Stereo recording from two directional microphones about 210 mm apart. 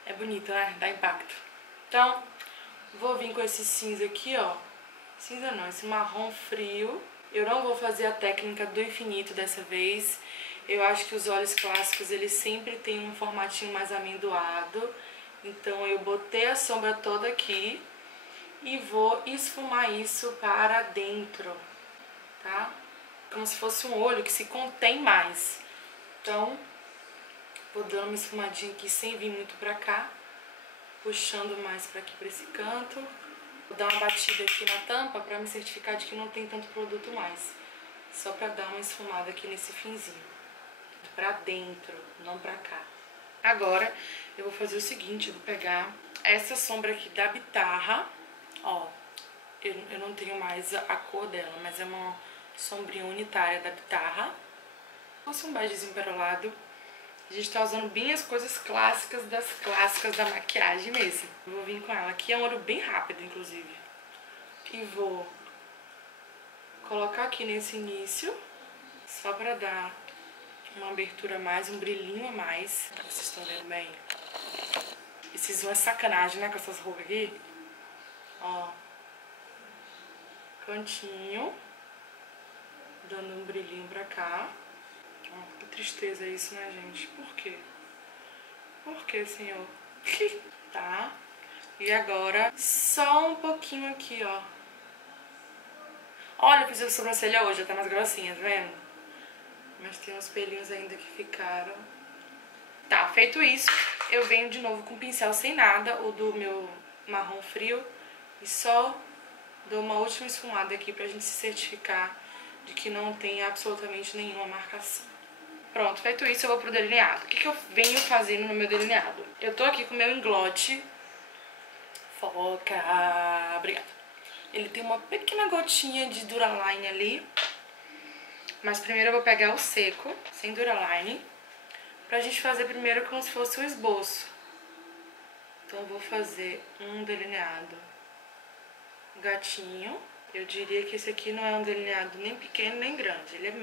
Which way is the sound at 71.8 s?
5° right (ahead or behind).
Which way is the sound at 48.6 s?
35° right (ahead or behind).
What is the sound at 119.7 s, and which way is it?
Speech, 5° right (ahead or behind).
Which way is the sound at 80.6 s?
5° right (ahead or behind).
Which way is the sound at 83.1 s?
10° right (ahead or behind).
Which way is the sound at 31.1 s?
5° right (ahead or behind).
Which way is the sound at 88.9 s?
5° right (ahead or behind).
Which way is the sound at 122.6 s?
10° right (ahead or behind).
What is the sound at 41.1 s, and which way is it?
Speech, 10° right (ahead or behind).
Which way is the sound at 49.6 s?
10° right (ahead or behind).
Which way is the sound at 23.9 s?
5° right (ahead or behind).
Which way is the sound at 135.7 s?
10° right (ahead or behind).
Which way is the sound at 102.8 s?
10° right (ahead or behind).